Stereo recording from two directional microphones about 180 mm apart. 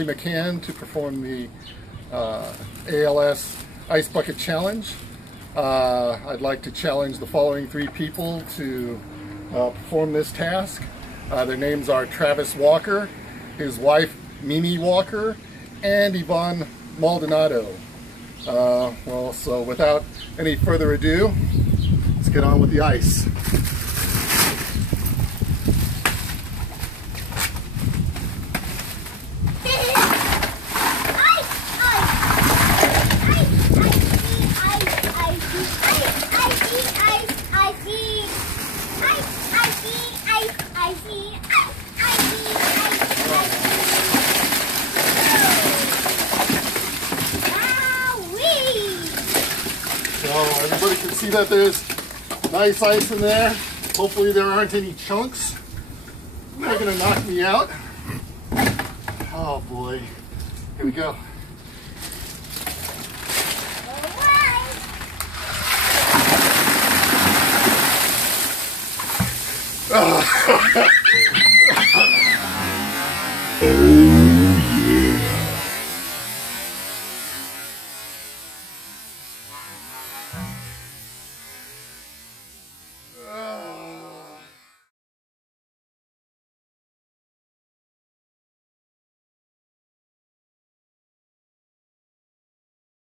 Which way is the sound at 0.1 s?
5° right (ahead or behind).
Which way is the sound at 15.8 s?
5° right (ahead or behind).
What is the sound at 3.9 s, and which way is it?
Speech, 5° right (ahead or behind).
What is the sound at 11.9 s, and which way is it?
Speech, 5° right (ahead or behind).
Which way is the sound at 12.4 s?
20° left (ahead or behind).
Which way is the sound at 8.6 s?
Centre (ahead or behind).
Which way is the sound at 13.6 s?
5° right (ahead or behind).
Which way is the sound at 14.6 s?
20° left (ahead or behind).